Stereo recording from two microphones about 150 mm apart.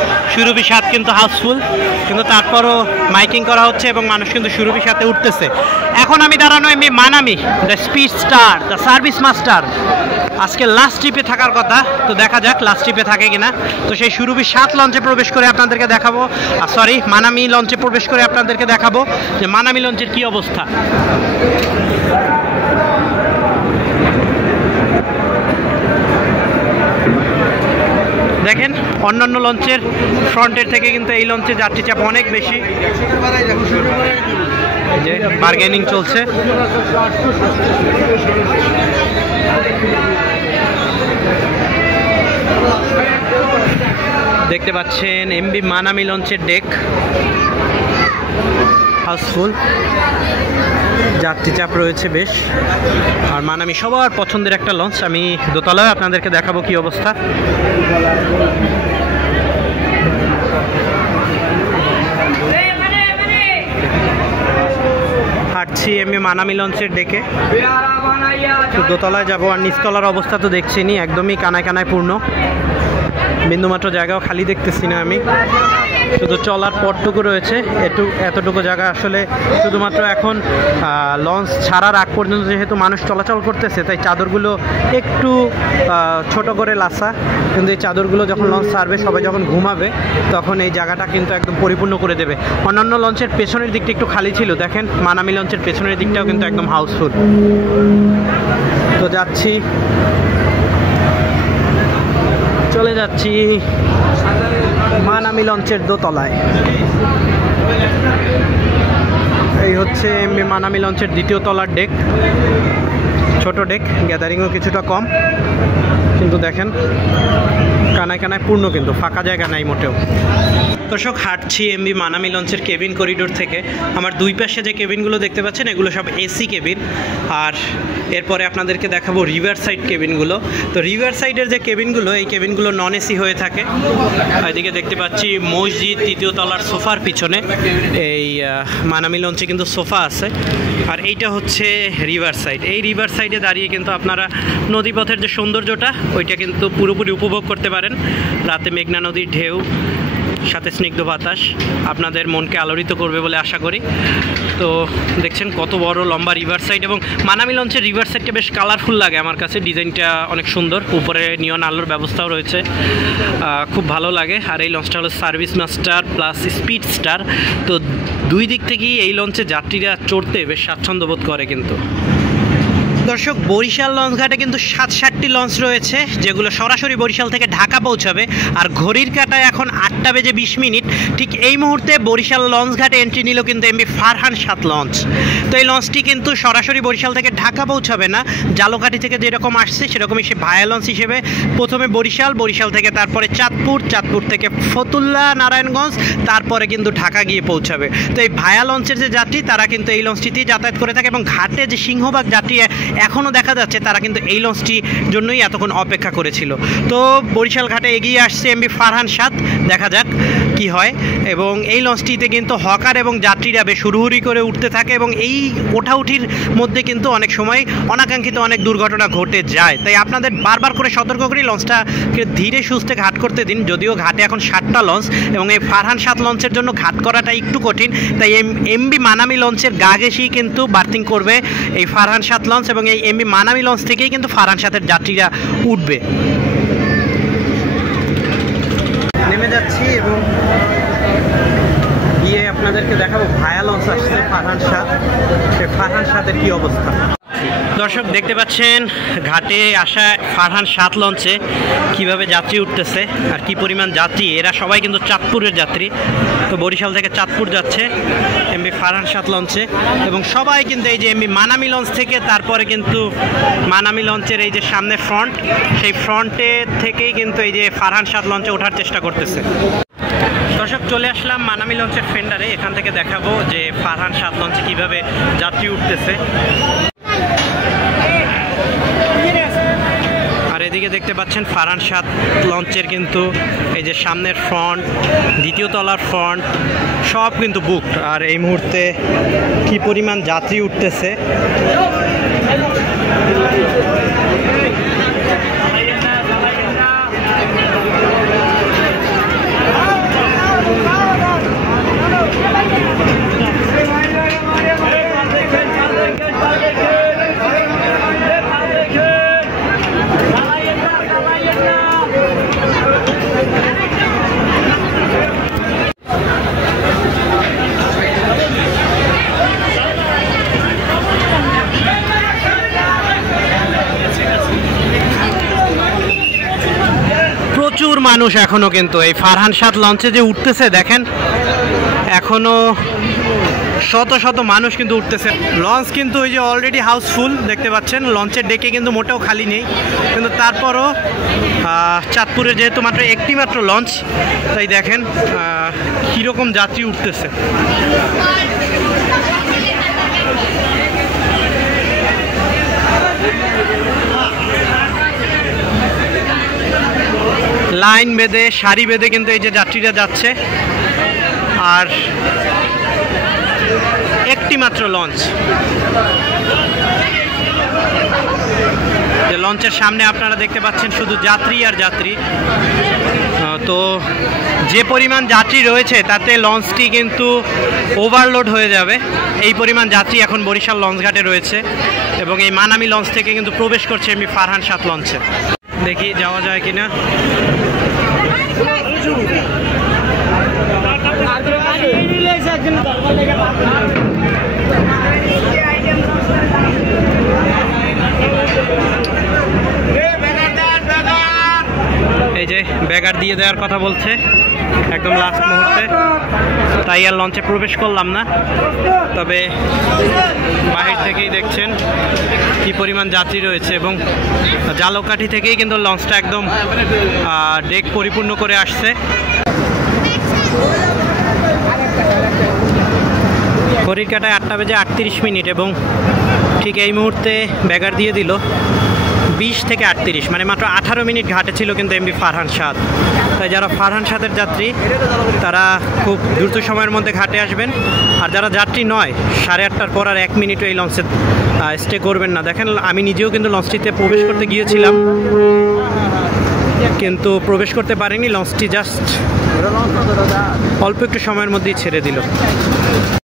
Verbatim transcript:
সুরভি সাত কিন্তু হাউসফুল, কিন্তু তারপরও মাইকিং করা হচ্ছে এবং মানুষ কিন্তু সুরভি সাথে উঠতেছে। এখন আমি দাঁড়ানো আমি Manami, the speed star, the service master. আজকে লাস্ট ট্রিপে থাকার কথা, তো দেখা যাক লাস্ট ট্রিপে থাকে কিনা। তো সেই সুরভি সাত লঞ্চে প্রবেশ করে আপনাদেরকে দেখাবো, সরি মানামি লঞ্চে প্রবেশ করে আপনাদেরকে দেখাবো যে মানামি লঞ্চের কী অবস্থা। দেখেন অন্যান্য লঞ্চের ফ্রন্টের থেকে কিন্তু এই লঞ্চে যাত্রী চাপ অনেক বেশি, যে বার্গেনিং চলছে। দেখতে পাচ্ছেন এমবি মানামি লঞ্চের ডেক হাউসফুল, যাত্রী চাপ রয়েছে বেশ। আর মানামি সবার পছন্দের একটা লঞ্চ। আমি দোতলায় আপনাদেরকে দেখাবো কি অবস্থা। হাঁটছি এমনি মানামি লঞ্চের ডেকে, তো দোতলায় যাবো। আর নিচতলার অবস্থা তো দেখছিনি, একদমই কানায় কানায় পূর্ণ, বিন্দুমাত্র জায়গাও খালি দেখতেছি না আমি, শুধু চলার পথটুকু রয়েছে। একটু এতটুকু জায়গা আসলে শুধুমাত্র এখন লঞ্চ ছাড়ার আগ পর্যন্ত যেহেতু মানুষ চলাচল করতেছে, তাই চাদরগুলো একটু ছোট করে লাসা, কিন্তু এই চাদরগুলো যখন লঞ্চ ছাড়বে, সবাই যখন ঘুমাবে, তখন এই জায়গাটা কিন্তু একদম পরিপূর্ণ করে দেবে। অন্যান্য লঞ্চের পেছনের দিকটা একটু খালি ছিল, দেখেন মানামি লঞ্চের পেছনের দিকটাও কিন্তু একদম হাউসফুল। তো যাচ্ছি, চলে যাচ্ছি মানামি লঞ্চের দোতলায়। এই হচ্ছে মানামি লঞ্চের দ্বিতীয় তলার ডেক, ছোট ডেক, গ্যাদারিংও কিছুটা কম, কিন্তু দেখেন কানায় কানায় পূর্ণ, কিন্তু ফাঁকা জায়গা নাই মোটেও। দর্শক হাঁটছি এমবি মানামি লঞ্চের কেবিন করিডোর থেকে। আমার দুই পাশে যে কেবিনগুলো দেখতে পাচ্ছেন এগুলো সব এসি কেবিন, আর এরপরে আপনাদেরকে দেখাবো রিভার সাইড কেবিনগুলো। তো রিভার সাইডের যে কেবিনগুলো, এই কেবিনগুলো নন এসি হয়ে থাকে। এদিকে দেখতে পাচ্ছি মসজিদ তৃতীয় তলার সোফার পিছনে এই মানামি লঞ্চে কিন্তু সোফা আছে। আর এইটা হচ্ছে রিভার সাইড। এই রিভার সাইডে দাঁড়িয়ে কিন্তু আপনারা নদীপথের যে সৌন্দর্যটা, ওইটা কিন্তু পুরোপুরি উপভোগ করতে পারেন। রাতে মেঘনা নদীর ঢেউ, সাথে স্নিগ্ধ বাতাস আপনাদের মনকে আলোড়িত করবে বলে আশা করি। তো দেখছেন কত বড় লম্বা রিভার সাইড, এবং মানামি লঞ্চের রিভার সাইডটা বেশ কালারফুল লাগে আমার কাছে, ডিজাইনটা অনেক সুন্দর, উপরে নিয়ন আলোর ব্যবস্থাও রয়েছে, খুব ভালো লাগে। আর এই লঞ্চটা হলো service master plus speed star, তো দুই দিক থেকেই এই লঞ্চে যাত্রীরা চড়তে বেশ স্বাচ্ছন্দ্য বোধ করে। কিন্তু দর্শক বরিশাল লঞ্চঘাটে কিন্তু সাত ষাটটি লঞ্চ রয়েছে, যেগুলো সরাসরি বরিশাল থেকে ঢাকা পৌঁছাবে। আর ঘড়ির কাঁটায় এখন আটটা বেজে বিশ মিনিট, ঠিক এই মুহূর্তে বরিশাল লঞ্চঘাটে এন্ট্রি নিল কিন্তু এমবি ফারহান সাত লঞ্চ। তো এই লঞ্চটি কিন্তু সরাসরি বরিশাল থেকে ঢাকা পৌঁছাবে না, জালকাঠি থেকে যেরকম আসছে সেরকমই সে ভায়া লঞ্চ হিসেবে প্রথমে বরিশাল, বরিশাল থেকে তারপরে চাঁদপুর, চাঁদপুর থেকে ফতুল্লা, নারায়ণগঞ্জ, তারপরে কিন্তু ঢাকা গিয়ে পৌঁছাবে। তো এই ভায়া লঞ্চের যে যাত্রী, তারা কিন্তু এই লঞ্চটিতেই যাতায়াত করে থাকে, এবং ঘাটে যে সিংহভাগ যাত্রী এখনও দেখা যাচ্ছে, তারা কিন্তু এই লঞ্চটির জন্যই এতক্ষণ অপেক্ষা করেছিল। তো বরিশাল ঘাটে এগিয়ে আসছে এমবি ফারহান সাত, দেখা যাক কি হয়। এবং এই লঞ্চটিতে কিন্তু হকার এবং যাত্রীরা বেশ হুড়হুড়ি করে উঠতে থাকে, এবং এই ওঠাউঠির মধ্যে কিন্তু অনেক সময় অনাকাঙ্ক্ষিত অনেক দুর্ঘটনা ঘটে যায়। তাই আপনাদের বারবার করে সতর্ক করি, লঞ্চটাকে ধীরে সুস্থে ঘাট করতে দিন। যদিও ঘাটে এখন ষাটটা লঞ্চ, এবং এই ফারহান সাত লঞ্চের জন্য ঘাট করাটা একটু কঠিন, তাই এমবি মানামি লঞ্চের গা ঘেঁষি কিন্তু বার্থিং করবে এই ফারহান সাত লঞ্চ এবং এই এমবি মানামি লঞ্চ থেকেই কিন্তু ফারহান সাতের যাত্রীরা উঠবে। নেমে যাচ্ছি এবং গিয়ে আপনাদেরকে দেখাবো ভায়া লঞ্চ আসছে ফারহান সাত, সে ফারহান সাতের কি অবস্থা। দর্শক দেখতে পাচ্ছেন ঘাটে আসা ফারহান সাত লঞ্চে কিভাবে যাত্রী উঠতেছে আর কি পরিমাণ যাত্রী। এরা সবাই কিন্তু চাঁদপুরের যাত্রী, তো বরিশাল থেকে চাঁদপুর যাচ্ছে এমবি ফারহান সাত লঞ্চে এবং সবাই কিন্তু এই যে এমবি মানামি লঞ্চ থেকে, তারপরে কিন্তু মানামি লঞ্চের এই যে সামনে ফ্রন্ট, সেই ফ্রন্টে থেকেই কিন্তু এই যে ফারহান সাত লঞ্চে ওঠার চেষ্টা করতেছে। দর্শক চলে আসলাম মানামি লঞ্চের ফেন্ডারে, এখান থেকে দেখাবো যে ফারহান সাত লঞ্চে কিভাবে যাত্রী উঠতেছে। আর এদিকে দেখতে পাচ্ছেন ফারহান সাত লঞ্চের কিন্তু এই যে সামনের ফ্রন্ট, দ্বিতীয় তলার ফ্রন্ট সব কিন্তু বুক। আর এই মুহূর্তে কি পরিমাণ যাত্রী উঠতেছে। প্রচুর মানুষ এখনো কিন্তু এই ফারহান সাত লঞ্চে যে উঠতেছে, দেখেন এখনো শত শত মানুষ কিন্তু উঠতেছে। লঞ্চ কিন্তু ওই যে অলরেডি হাউসফুল দেখতে পাচ্ছেন, লঞ্চের ডেকে কিন্তু মোটেও খালি নেই, কিন্তু তারপরও চাঁদপুরে যেহেতু মাত্র একটি মাত্র লঞ্চ, তাই দেখেন কীরকম যাত্রী উঠতেছে। লাইন বেঁধে সারি বেঁধে কিন্তু এই যে যাত্রীরা যাচ্ছে, আর একটি মাত্র লঞ্চ, যে লঞ্চের সামনে আপনারা দেখতে পাচ্ছেন শুধু যাত্রী আর যাত্রী। তো যে পরিমাণ যাত্রী রয়েছে তাতে লঞ্চটি কিন্তু ওভারলোড হয়ে যাবে। এই পরিমাণ যাত্রী এখন বরিশাল লঞ্চঘাটে রয়েছে এবং এই মানামি লঞ্চ থেকে কিন্তু প্রবেশ করছে এমবি ফারহান সাত লঞ্চে। দেখি যাওয়া যায় কিনা। এই যে ব্যাগার দিয়ে দেওয়ার কথা বলছে একদম লাস্ট মুহূর্তে, তাই আর লঞ্চে প্রবেশ করলাম না। তবে বাহির থেকেই দেখছেন কি পরিমাণ যাত্রী রয়েছে এবং জালকাঠি থেকেই কিন্তু লঞ্চটা একদম ডেক পরিপূর্ণ করে আসছে। ঘড়ির কাটায় আটটা বেজে আটত্রিশ মিনিট এবং ঠিক এই মুহূর্তে ব্যাগার দিয়ে দিল বিশ থেকে আটত্রিশ, মানে মাত্র আঠারো মিনিট ঘাটে ছিল কিন্তু এমবি ফারহান সাত। তাই যারা ফারহান সাতের যাত্রী তারা খুব দ্রুত সময়ের মধ্যে ঘাটে আসবেন, আর যারা যাত্রী নয় সাড়ে আটটার পর আর এক মিনিটও এই লঞ্চে স্টে করবেন না। দেখেন আমি নিজেও কিন্তু লঞ্চটিতে প্রবেশ করতে গিয়েছিলাম, কিন্তু প্রবেশ করতে পারিনি, লঞ্চটি জাস্ট অল্প একটু সময়ের মধ্যেই ছেড়ে দিল।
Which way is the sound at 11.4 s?
10° left (ahead or behind).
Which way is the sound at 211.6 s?
5° right (ahead or behind).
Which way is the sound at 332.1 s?
15° right (ahead or behind).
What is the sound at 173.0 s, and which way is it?
Speech, 5° right (ahead or behind).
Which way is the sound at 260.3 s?
30° right (ahead or behind).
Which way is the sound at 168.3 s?
5° right (ahead or behind).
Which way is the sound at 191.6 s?
15° right (ahead or behind).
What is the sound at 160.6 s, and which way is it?
Speech, 5° left (ahead or behind).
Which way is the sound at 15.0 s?
15° right (ahead or behind).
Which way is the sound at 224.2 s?
10° right (ahead or behind).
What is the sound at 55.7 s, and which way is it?
Speech, 15° right (ahead or behind).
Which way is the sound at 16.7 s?
Centre (ahead or behind).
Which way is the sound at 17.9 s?
10° right (ahead or behind).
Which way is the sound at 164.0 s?
Centre (ahead or behind).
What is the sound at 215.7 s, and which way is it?
A man's voice, 5° right (ahead or behind).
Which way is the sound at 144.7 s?
10° left (ahead or behind).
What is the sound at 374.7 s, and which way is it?
A man's voice, 5° left (ahead or behind).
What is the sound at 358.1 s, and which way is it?
A man's voice, 10° left (ahead or behind).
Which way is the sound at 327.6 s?
15° right (ahead or behind).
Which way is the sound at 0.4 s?
5° right (ahead or behind).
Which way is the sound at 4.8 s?
20° right (ahead or behind).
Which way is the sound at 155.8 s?
5° left (ahead or behind).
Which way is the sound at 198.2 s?
10° right (ahead or behind).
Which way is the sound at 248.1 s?
5° right (ahead or behind).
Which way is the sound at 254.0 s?
Centre (ahead or behind).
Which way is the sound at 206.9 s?
5° right (ahead or behind).